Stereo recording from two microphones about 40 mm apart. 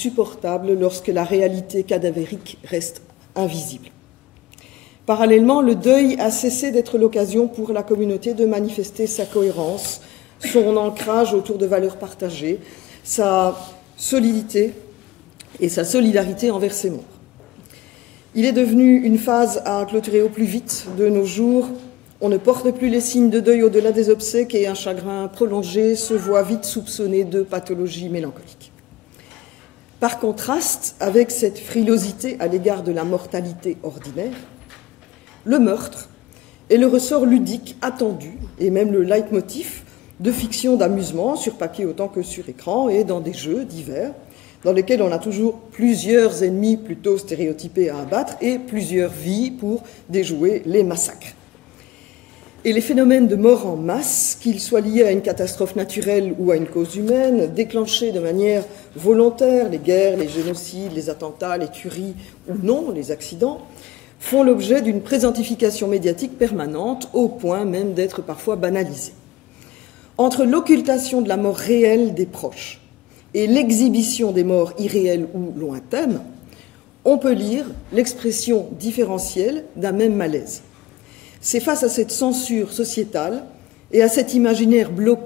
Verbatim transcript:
supportable lorsque la réalité cadavérique reste invisible. Parallèlement, le deuil a cessé d'être l'occasion pour la communauté de manifester sa cohérence, son ancrage autour de valeurs partagées, sa solidité et sa solidarité envers ses morts. Il est devenu une phase à clôturer au plus vite. De nos jours, on ne porte plus les signes de deuil au-delà des obsèques et un chagrin prolongé se voit vite soupçonné de pathologie mélancolique. Par contraste avec cette frilosité à l'égard de la mortalité ordinaire, le meurtre est le ressort ludique attendu et même le leitmotiv de fictions d'amusement, sur papier autant que sur écran, et dans des jeux divers, dans lesquels on a toujours plusieurs ennemis plutôt stéréotypés à abattre et plusieurs vies pour déjouer les massacres. Et les phénomènes de mort en masse, qu'ils soient liés à une catastrophe naturelle ou à une cause humaine, déclenchés de manière volontaire, les guerres, les génocides, les attentats, les tueries ou non, les accidents, font l'objet d'une présentification médiatique permanente, au point même d'être parfois banalisés. Entre l'occultation de la mort réelle des proches et l'exhibition des morts irréelles ou lointaines, on peut lire l'expression différentielle d'un même malaise. C'est face à cette censure sociétale et à cet imaginaire bloqué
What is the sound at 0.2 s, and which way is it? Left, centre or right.
A woman's voice, left.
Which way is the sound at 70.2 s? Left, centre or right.
Left.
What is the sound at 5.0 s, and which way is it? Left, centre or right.
A woman's voice, centre.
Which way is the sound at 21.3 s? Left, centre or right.
Left.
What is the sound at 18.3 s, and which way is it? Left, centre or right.
A woman's voice, left.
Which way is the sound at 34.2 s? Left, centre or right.
Centre.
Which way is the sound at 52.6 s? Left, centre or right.
Centre.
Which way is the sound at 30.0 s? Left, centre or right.
Left.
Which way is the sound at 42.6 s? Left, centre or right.
Centre.